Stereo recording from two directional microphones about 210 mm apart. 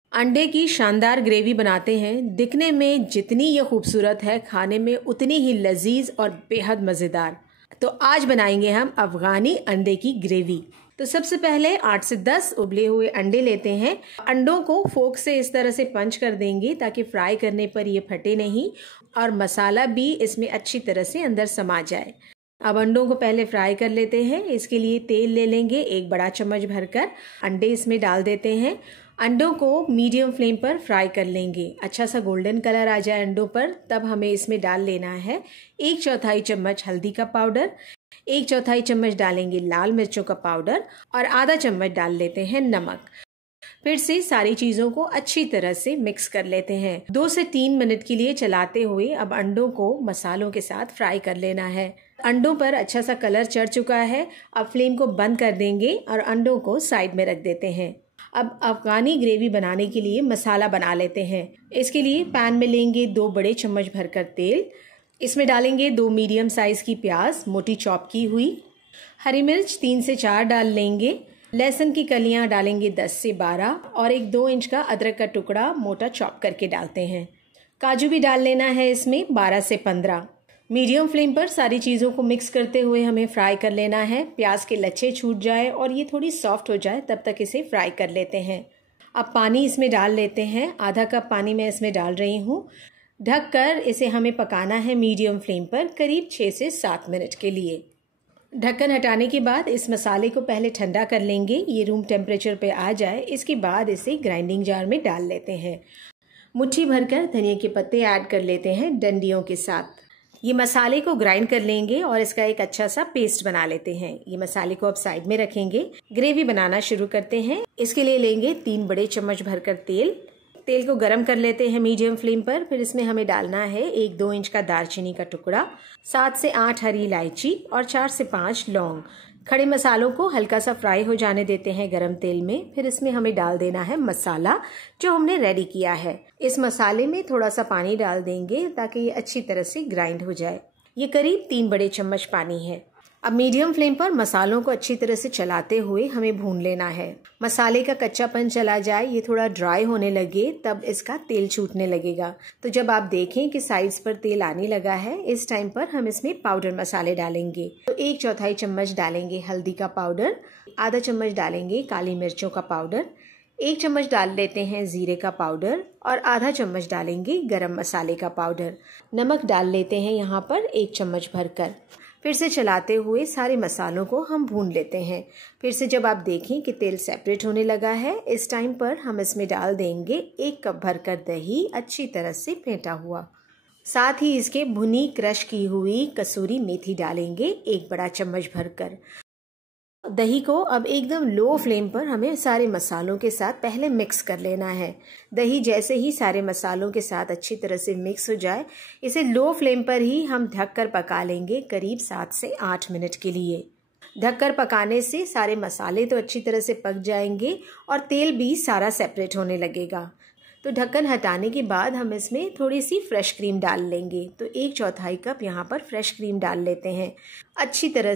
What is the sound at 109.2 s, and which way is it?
A woman's voice, 50° right (ahead or behind).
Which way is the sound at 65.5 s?
40° right (ahead or behind).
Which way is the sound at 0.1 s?
50° right (ahead or behind).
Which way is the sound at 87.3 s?
35° right (ahead or behind).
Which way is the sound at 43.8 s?
45° right (ahead or behind).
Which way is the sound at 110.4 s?
30° right (ahead or behind).